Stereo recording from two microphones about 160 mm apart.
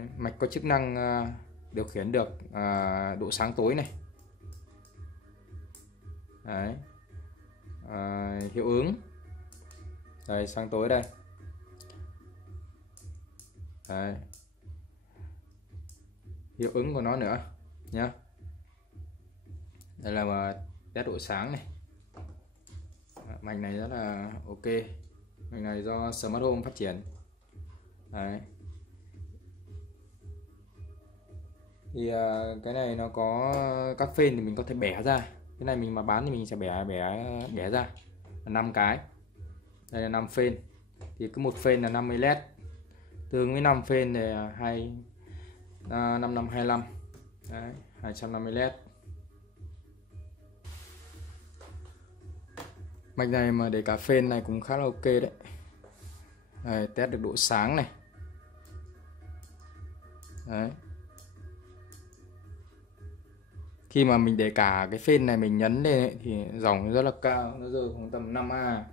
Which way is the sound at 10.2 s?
50° left (ahead or behind).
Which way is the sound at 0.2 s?
65° left (ahead or behind).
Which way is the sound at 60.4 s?
65° left (ahead or behind).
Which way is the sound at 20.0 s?
65° left (ahead or behind).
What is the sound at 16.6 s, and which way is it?
Speech, 75° left (ahead or behind).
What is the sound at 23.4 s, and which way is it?
Speech, 70° left (ahead or behind).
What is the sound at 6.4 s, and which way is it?
Speech, 65° left (ahead or behind).